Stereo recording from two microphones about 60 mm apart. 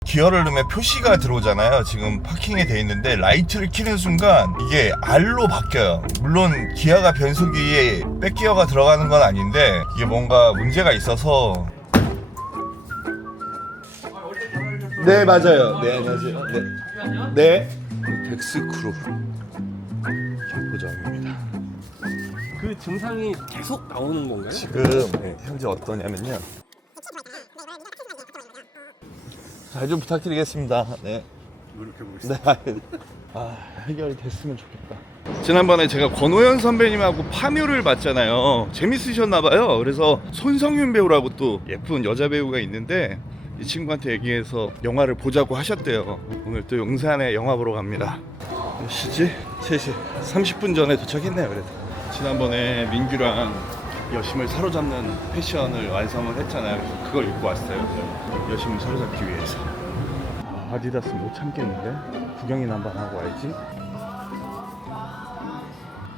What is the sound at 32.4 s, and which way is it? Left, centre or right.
Speech, right.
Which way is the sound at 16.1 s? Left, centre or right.
Centre.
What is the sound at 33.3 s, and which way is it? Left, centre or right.
Speech, centre.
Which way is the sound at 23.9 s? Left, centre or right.
Left.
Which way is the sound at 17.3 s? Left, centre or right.
Centre.